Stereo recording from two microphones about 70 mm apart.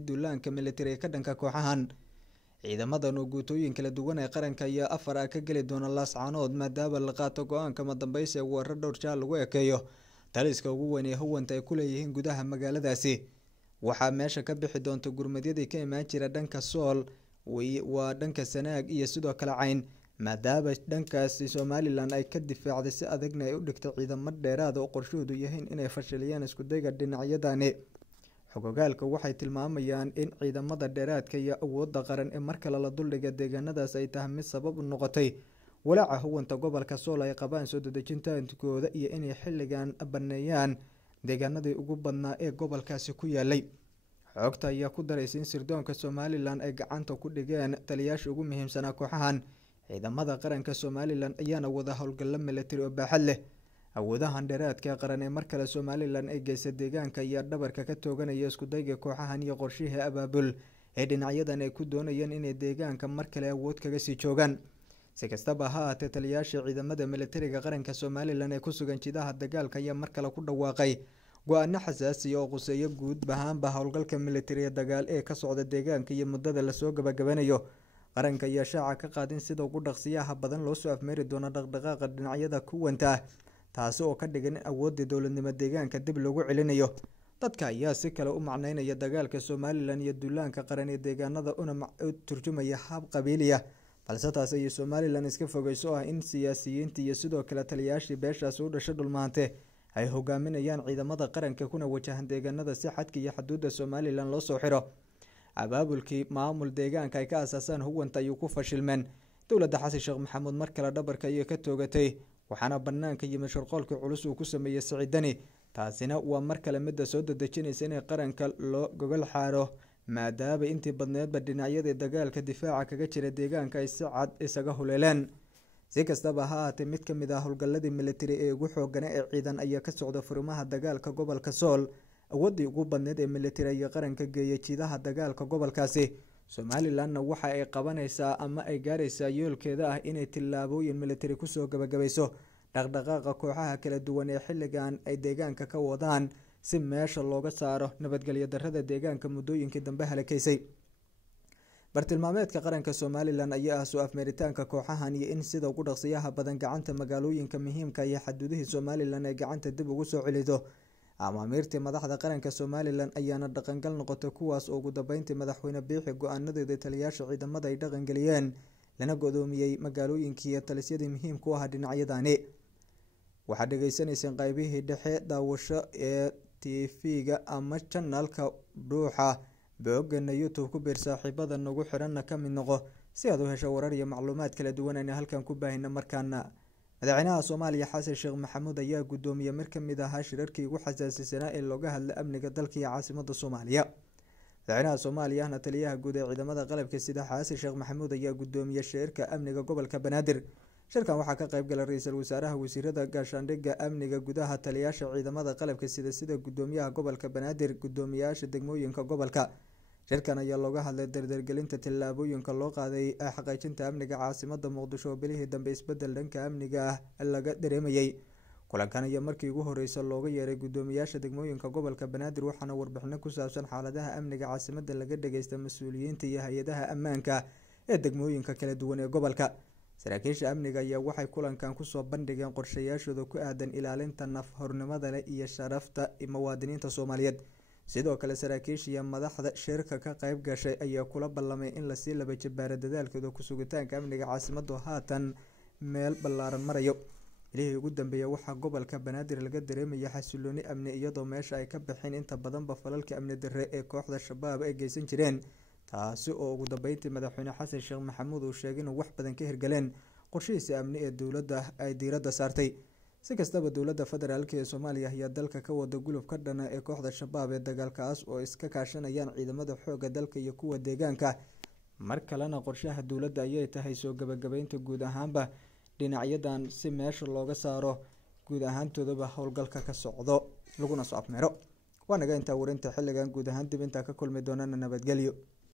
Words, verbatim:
duulaanka military ka dhanka kooxahan ciidamadan oo guutooyin kala duwan ee qaranka ayaa afar ka gali doona laascaanood maadaama la qaato go'aanka madambaysi ee warar dhowr jaal lagu ekeeyo taliska ugu weyn ee huwanta ay ku leeyihiin gudaha magaaladaasi waxaa meesha ka bixi doonta gurmadyadii ka imaan jira dhanka Sool waa dhanka Sanaag iyo sidoo kale Cayn maadaama dhankaasi Somaliland ay ka difaacday si adagna ay u dhigtay ciidamada dheeraad oo qorshoodu yahay inay fashiliyaan isku dayga dhinacyadani xogogaalka waxay tilmaamayaan in ciidamada dheeraadka iyo awoodda qaran ee marka la duldhiga deegaanadaas ay tahay mid sabab u noqotay walaaca huwanta gobolka Sool ay qabaan soo dadajintaankooda iyo inay xilligan baneeyaan deegaanadii ugu badnaa ee gobolkaasi ku yaalay xogta ayaa ku dareysay in sirdoonka Somaliland ay gacanta ku dhigeen taliyaasha ugu muhiimsan kooxahan ciidamada qaranka Somaliland ayaana wada howlgal military oo baaxad leh awoodahan dheeraadka qaran ee markale Somaliland ay geysay deegaanka iyo dhabarka ka tooganaya isku dayga kooxahan iyo qorshaha abaabul ee dhinacyadan ay ku doonayeen inay deegaanka markale awood kaga sii joogan si kastaba ha ahaatee taliyaasha ciidamada militariga qaranka Somaliland ee ku sugan jidaha dagaalka ayaa markale ku dhawaaqay go'aano xasaasi oo quseeyo guud bahaanba howlgalka military dagaal ee ka socda deegaanka iyo muddada la soo gabagabanayo qaranka ayaa shaaca ka qaadin sida ugu dhaqsiyaha badan loo soo afmeeri doono dhaqdhaqaaqa dhinacyada kuwanta taasi oo ka dhigan awoodda dawladnimada deegaanka dib loogu celinayo dadka ayaa si kale u macnaynaya dagaalka Somaliland iyo duulaanka qaran ee deegaanada una turjumaya hab qabiiliya balse taas ay Somaliland iska fogeyso ah in siyaasiyiinta iyo sidoo kale taliyaashii beeshaas u dhashay dhulmaante ay hogaaminayaan ciidamada qaranka kuna wajahan deegaanada si xadka iyo xuduudda Somaliland loo soo xiro abaabulkii maamul deegaanka ay ka aasaasan huwanta ay ku fashilmeen dawladda Xasan Sheekh Maxamuud markale dhabarka ay ka toogatay waxaana banaanka iyo mashruuqolka culus uu ku sameeyay Siciidani taasina waa markale mid soo dadajinaysa in qaranka loo gogol xaaro maadaama intii badneedba dhinacyada dagaalka difaaca kaga jira deegaanka ay si cad isaga huleeleen si kastaba ha ahaatee mid ka mid ah howlgalladii military ee ugu xooggan ee ciidan ayaa ka socda furimaha dagaalka gobolka Sool awoodii ugu badneed ee military iyo qaranka geeyay jidaha dagaalka gobolkaasi Somaliland waxa ay qabanaysaa ama ay gaaraysaa yoolkeeda ah inay tilaabooyin military ku soo gabagabayso dhaqdhaqaaqa kooxaha kala duwan ee xilligan ay deegaanka ka wadaan si meesha looga saaro nabadgelyo darrada deegaanka muddooyinkii dambe halakaysay bartilmaameedka qaranka Somaliland ayaa soo afmeeritaanka kooxahan iyo in sida ugu dhaqsiyaha badan gacanta magaalooyinka muhiimka iyo xuduudaha Somaliland ay gacanta dib ugu soo celiso amaamiirtii madaxda qaranka Somaliland ayaana dhaqangal noqotay kuwaas oo ugu dambeyntii madaxweyne Biixi go'aanadeeda taliyaasha ciidamada ay dhaqan galiyeen lana godoomiyay magaalooyinkii iyo talisyadii muhiimka u ah dhinacyadani waxa dhageysanaysan qaybihii dhexe daawasho ee T V-ga ama channelka dhuuxa boogana YouTube ku bir saaxiibada nagu xiranna ka mid noqo si aad u hesho warar iyo macluumaad kala duwan ee halkan ku baahina markaana madaxweynaha Soomaaliya Xasan Sheekh Maxamuud ayaa gudoomiyay mar kamid ah shirarkii ugu xasaasisan ee looga hadlay amniga dalka iyo caasimadda Soomaaliya madaxweynaha Soomaaliya ahna taliyaha guud ee ciidamada qalabka sida Xasan Sheekh Maxamuud ayaa gudoomiyay shirka amniga gobolka Banaadir shirkan waxa ka qayb galay ra'iisul wasaaraha wasiirada gaashaandhigga amniga gudaha taliyaasha ciidamada qalabka sida sida gudoomiyaha gobolka Banaadir gudoomiyaasha degmooyinka gobolka shirkan ayaa looga hadlay dardargelinta tilaabooyinka loo qaaday xaqiijinta amniga caasimadda Muqdisho bilihii dambe isbedel dhanka amniga laga dareemayay kulankan ayaa markii ugu horeysay looga yeeray gudoomiyaasha degmooyinka gobolka Banaadir waxaana warbixino ku saabsan xaaladaha amniga caasimadda laga dhageystay mas'uuliyiinta iyo hay'adaha ammaanka ee degmooyinka kala duwan ee gobolka saraakiisha amniga ayaa waxay kulankan ku soo bandhigeen qorshayaashooda ku aadan ilaalinta naf hornimada iyo sharafta muwaadiniinta Soomaaliyeed sidoo kale saraakiisha iyo madaxda shirka ka qayb gashay ayaa kula ballamay in la sii laba jabaar dadaalkooda ku sugitaanka amniga caasimadda haatan meel ballaaran marayo ilaahay ugu dambeeyay waxa gobolka Banaadir laga dareemay xasilooni amni iyadoo meesha ay ka bixin inta badan ba falalka amni darre ee kooxda shabaab ay geysan jireen taasi oo ugu dambeyntii madaxweyne Xasan Sheekh Maxamuud uu sheegay inuu wax badan ka hirgaleen qorshihiisa amni ee dawladda ay diiradda saartay si kastaba dawladda federaalka ee Soomaaliya ayaa dalka ka wada gulub ka dhana ee kooxda shabaab ee dagaalkaas oo iska kaashanayaan ciidamada xoogga dalka iyo kuwa deegaanka mar kalena qorshaha dawladda ayay tahay soo gabagabeynta guud ahaanba dhinacyadan si meesha looga saaro guud ahaantoodaba howlgalka ka socdo laguna soo afmeero waanaga inta warinta xilligan guud ahaan dib inta ka kulmi doonana nabadgelyo.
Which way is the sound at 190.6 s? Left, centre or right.
Left.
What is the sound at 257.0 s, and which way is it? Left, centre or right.
Speech, left.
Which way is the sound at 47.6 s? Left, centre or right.
Left.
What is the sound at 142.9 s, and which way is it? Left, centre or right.
A man's voice, left.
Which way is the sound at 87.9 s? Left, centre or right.
Left.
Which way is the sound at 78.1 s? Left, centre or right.
Left.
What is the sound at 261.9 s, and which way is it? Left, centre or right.
Speech, left.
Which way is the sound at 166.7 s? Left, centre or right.
Left.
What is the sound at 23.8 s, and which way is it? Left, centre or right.
Speech, left.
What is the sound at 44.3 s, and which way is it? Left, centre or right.
Speech, left.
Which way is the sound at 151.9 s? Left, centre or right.
Left.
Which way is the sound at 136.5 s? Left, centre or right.
Left.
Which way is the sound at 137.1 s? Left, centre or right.
Left.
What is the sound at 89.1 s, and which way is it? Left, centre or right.
A man's voice, left.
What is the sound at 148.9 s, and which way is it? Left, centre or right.
Speech, left.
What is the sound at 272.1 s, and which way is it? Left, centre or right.
Speech, left.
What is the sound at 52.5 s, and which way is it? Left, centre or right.
Speech, centre.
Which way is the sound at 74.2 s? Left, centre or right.
Centre.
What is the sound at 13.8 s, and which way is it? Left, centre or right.
A man's voice, centre.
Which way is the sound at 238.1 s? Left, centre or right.
Left.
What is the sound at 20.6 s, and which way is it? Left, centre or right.
Speech, left.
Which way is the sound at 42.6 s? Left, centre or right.
Centre.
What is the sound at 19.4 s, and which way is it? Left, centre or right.
Speech, left.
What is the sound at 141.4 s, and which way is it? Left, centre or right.
Speech, left.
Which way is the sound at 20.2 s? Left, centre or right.
Left.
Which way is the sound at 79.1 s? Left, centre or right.
Centre.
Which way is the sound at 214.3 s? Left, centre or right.
Left.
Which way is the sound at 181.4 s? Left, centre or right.
Centre.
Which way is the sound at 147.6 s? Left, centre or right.
Centre.